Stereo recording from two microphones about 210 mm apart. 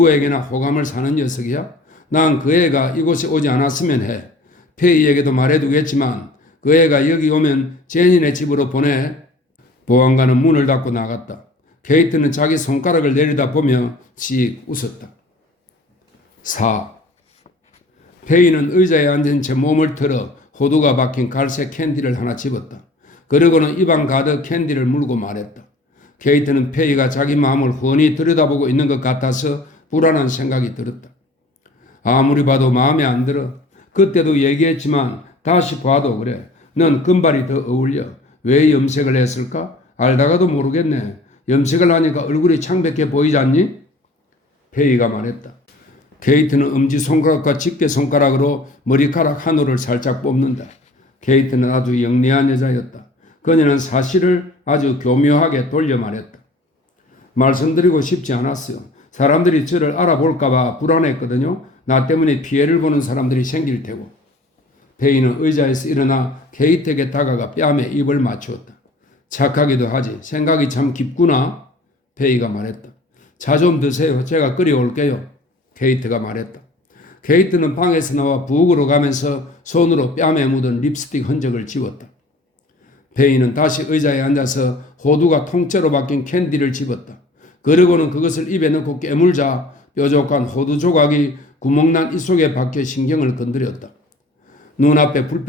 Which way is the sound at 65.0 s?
40° left (ahead or behind).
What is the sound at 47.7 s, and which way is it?
Speech, 40° left (ahead or behind).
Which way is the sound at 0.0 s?
40° left (ahead or behind).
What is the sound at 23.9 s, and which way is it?
Speech, 40° left (ahead or behind).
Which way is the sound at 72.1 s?
40° left (ahead or behind).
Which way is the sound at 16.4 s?
40° left (ahead or behind).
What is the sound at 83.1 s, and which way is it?
A man's voice, 40° left (ahead or behind).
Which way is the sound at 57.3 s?
40° left (ahead or behind).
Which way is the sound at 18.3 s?
40° left (ahead or behind).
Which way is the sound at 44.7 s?
40° left (ahead or behind).